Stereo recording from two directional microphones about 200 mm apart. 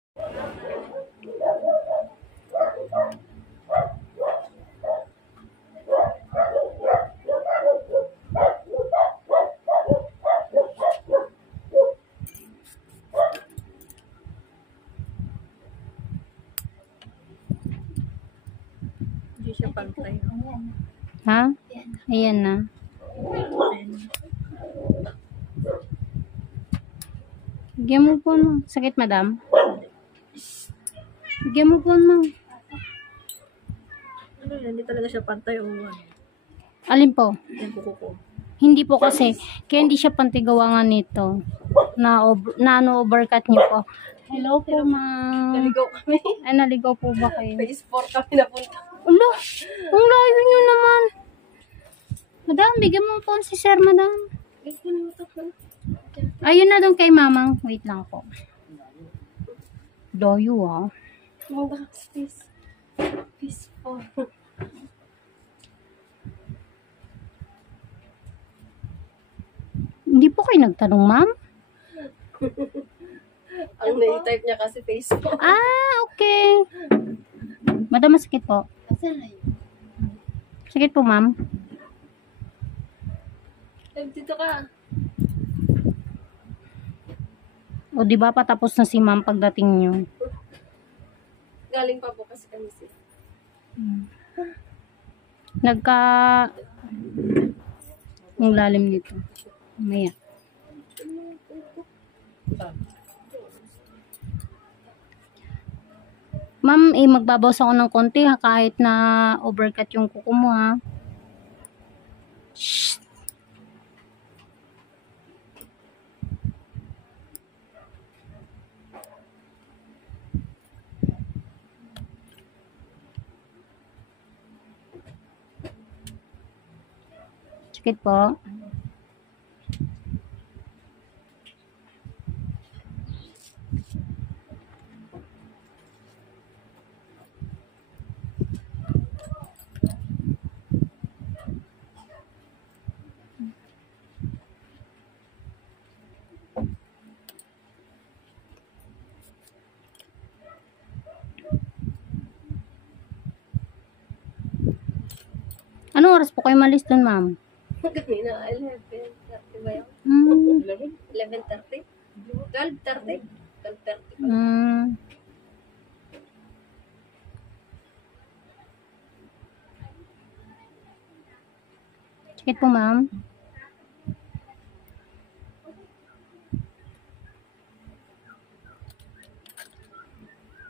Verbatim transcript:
Hindi siya pantay. Ha? Ayan na. Bigyan mo po mo. Sakit, madam? Bigyan mo po mo. Ano yan? Hindi talaga siya pantay o ano? Alin po? Yung kuko ko. Hindi po kasi. Kaya hindi siya pantay gawangan nito. Na, na ano, overcut niyo po. Hello po, ma'am. Naligaw kami. Ay, naligaw po ba kayo? Phase four kami napunta. Ulo, ang layo nyo naman. Madam, bigyan mo po si sir, madam. Ayun na doon kay mamang. Wait lang po. Layo ah. Phase Phase four. Hindi po kayo nagtanong, ma'am? Ang na-type niya kasi phase four. Ah, okay. Madam, masakit po. Sakit po, ma'am. Dito ka. O, di ba patapos na si ma'am pagdating nyo? Galing pa po kasi kami siya. Hmm. Nagka... Ang lalim nito. Maya. Ma'am, eh, magbabawas ako ng konti ha, kahit na overcut yung kuko mo ha. Shh. Sakit po. Anong oras po kayo malis dun, ma'am? Kanina, eleven thirty ba yun? Mm. eleven thirty? twelve thirty? twelve thirty pa. Mm. Sakit po, ma'am.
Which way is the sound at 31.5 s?
55° left (ahead or behind).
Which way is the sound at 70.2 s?
60° left (ahead or behind).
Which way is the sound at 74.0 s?
45° right (ahead or behind).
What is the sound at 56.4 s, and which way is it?
A woman's voice, 60° left (ahead or behind).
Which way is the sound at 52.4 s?
40° left (ahead or behind).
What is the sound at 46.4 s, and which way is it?
A woman's voice, 60° left (ahead or behind).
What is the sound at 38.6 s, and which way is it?
A woman's voice, 65° left (ahead or behind).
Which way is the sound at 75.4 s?
60° left (ahead or behind).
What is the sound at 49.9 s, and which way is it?
A woman's voice, 65° left (ahead or behind).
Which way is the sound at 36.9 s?
60° left (ahead or behind).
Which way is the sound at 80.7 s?
60° left (ahead or behind).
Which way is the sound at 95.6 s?
60° left (ahead or behind).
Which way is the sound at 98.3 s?
65° left (ahead or behind).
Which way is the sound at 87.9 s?
60° left (ahead or behind).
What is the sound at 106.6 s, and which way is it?
Speech, 60° left (ahead or behind).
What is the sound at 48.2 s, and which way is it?
Speech, 15° right (ahead or behind).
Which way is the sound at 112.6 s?
65° left (ahead or behind).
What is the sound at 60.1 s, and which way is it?
A woman's voice, 55° left (ahead or behind).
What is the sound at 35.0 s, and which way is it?
Speech, 60° right (ahead or behind).